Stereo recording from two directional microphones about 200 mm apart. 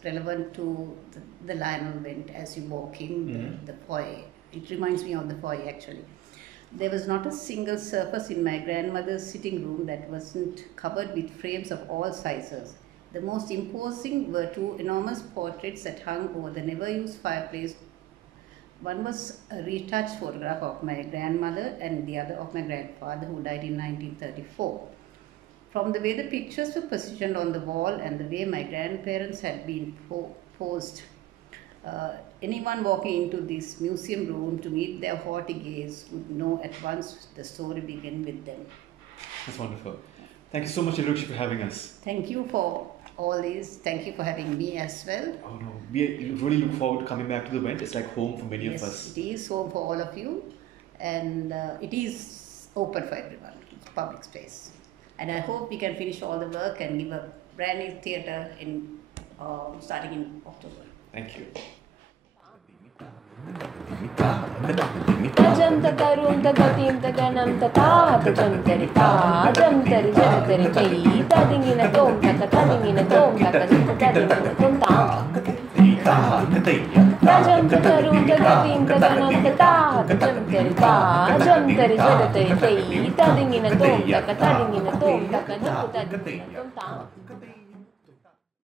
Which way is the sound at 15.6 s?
45° right (ahead or behind).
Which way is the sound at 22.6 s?
45° right (ahead or behind).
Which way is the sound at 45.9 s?
35° left (ahead or behind).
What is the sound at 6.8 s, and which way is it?
Speech, 45° right (ahead or behind).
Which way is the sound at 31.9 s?
45° right (ahead or behind).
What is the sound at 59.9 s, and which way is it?
A woman's voice, 45° right (ahead or behind).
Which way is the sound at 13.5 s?
45° right (ahead or behind).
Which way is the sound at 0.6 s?
45° right (ahead or behind).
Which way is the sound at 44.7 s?
45° right (ahead or behind).